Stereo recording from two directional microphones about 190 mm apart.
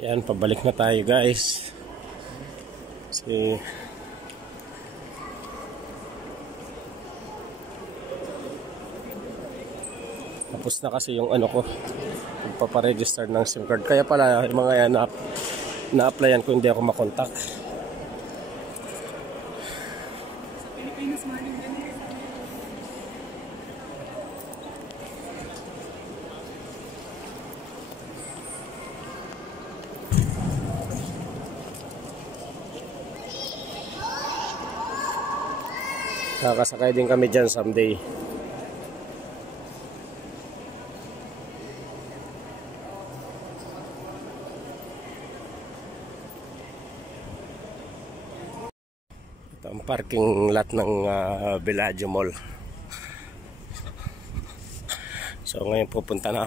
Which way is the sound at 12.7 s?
30° right (ahead or behind).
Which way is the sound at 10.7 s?
30° right (ahead or behind).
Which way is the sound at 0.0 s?
30° right (ahead or behind).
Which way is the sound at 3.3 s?
15° right (ahead or behind).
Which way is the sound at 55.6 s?
10° left (ahead or behind).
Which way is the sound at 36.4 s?
20° right (ahead or behind).